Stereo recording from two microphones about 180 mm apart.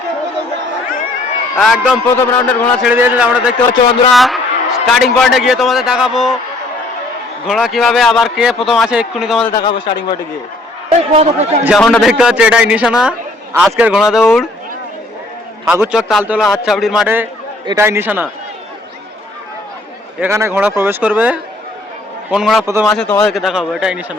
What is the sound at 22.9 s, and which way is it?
Speech, 5° left (ahead or behind).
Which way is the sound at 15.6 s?
10° right (ahead or behind).